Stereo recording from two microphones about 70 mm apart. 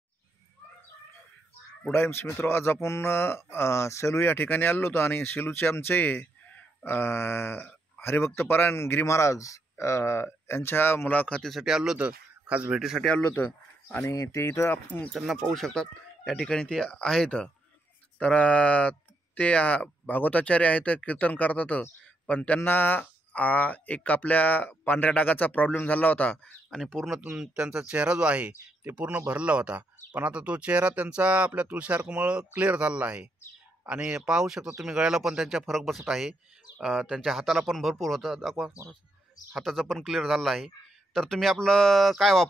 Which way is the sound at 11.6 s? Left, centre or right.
Centre.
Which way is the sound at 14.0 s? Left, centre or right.
Left.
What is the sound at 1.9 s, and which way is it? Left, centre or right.
Speech, left.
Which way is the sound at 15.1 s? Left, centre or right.
Centre.